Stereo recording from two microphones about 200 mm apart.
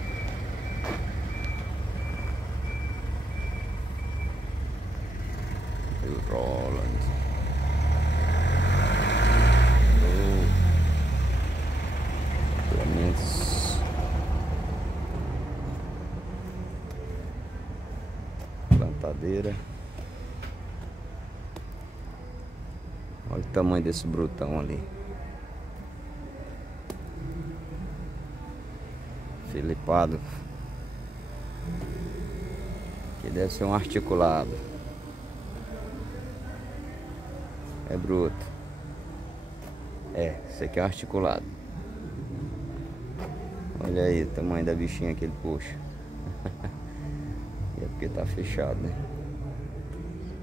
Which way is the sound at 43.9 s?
Centre (ahead or behind).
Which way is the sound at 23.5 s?
5° right (ahead or behind).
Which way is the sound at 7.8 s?
55° left (ahead or behind).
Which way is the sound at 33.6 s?
10° right (ahead or behind).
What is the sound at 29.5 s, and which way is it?
Speech, 5° right (ahead or behind).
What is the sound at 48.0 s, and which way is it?
Speech, 10° right (ahead or behind).